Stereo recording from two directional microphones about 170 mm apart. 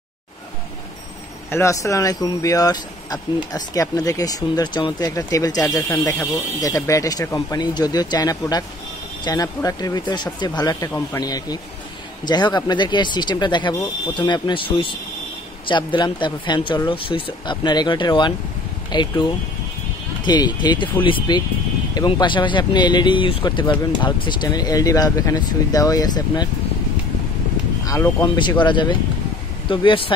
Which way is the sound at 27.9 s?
20° left (ahead or behind).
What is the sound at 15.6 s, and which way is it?
Speech, 30° left (ahead or behind).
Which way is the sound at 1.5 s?
15° left (ahead or behind).